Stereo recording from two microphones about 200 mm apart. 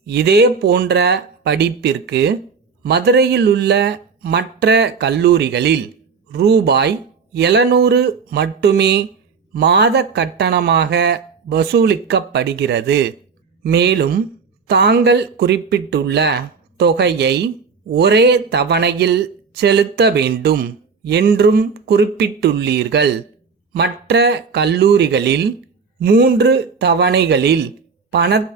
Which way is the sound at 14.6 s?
55° right (ahead or behind).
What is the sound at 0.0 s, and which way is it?
Speech, 55° right (ahead or behind).